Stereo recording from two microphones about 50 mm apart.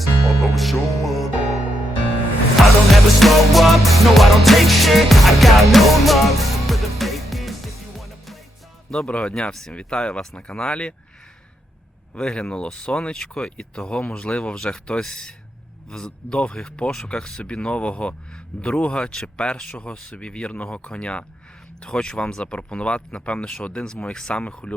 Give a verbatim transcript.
I'll always show up. I don't ever slow up, no I don't take shit. I got no love for the fakeness. If you wanna play tough. Доброго дня всім, вітаю вас на каналі. Виглянуло сонечко, і того, можливо, вже хтось в довгих пошуках собі нового друга чи першого собі вірного коня. Хочу вам запропонувати, напевне, що один з моїх самих улюблених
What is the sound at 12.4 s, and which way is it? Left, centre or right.
Speech, centre.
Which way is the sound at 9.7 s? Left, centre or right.
Left.